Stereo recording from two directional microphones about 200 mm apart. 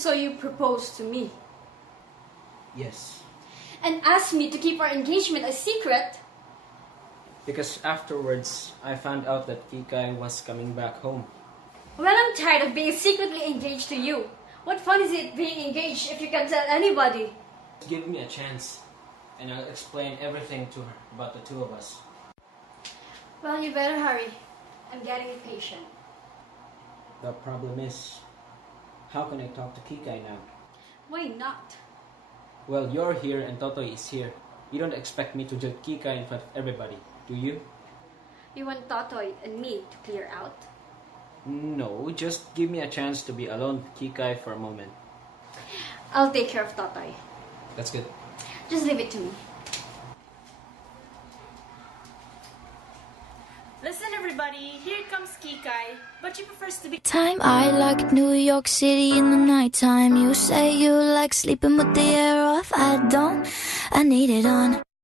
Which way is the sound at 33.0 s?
20° right (ahead or behind).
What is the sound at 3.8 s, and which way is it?
A woman's voice, 25° right (ahead or behind).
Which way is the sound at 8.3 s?
15° right (ahead or behind).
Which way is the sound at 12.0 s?
5° right (ahead or behind).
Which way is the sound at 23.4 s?
20° right (ahead or behind).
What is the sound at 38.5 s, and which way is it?
A woman's voice, 5° right (ahead or behind).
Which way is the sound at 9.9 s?
25° right (ahead or behind).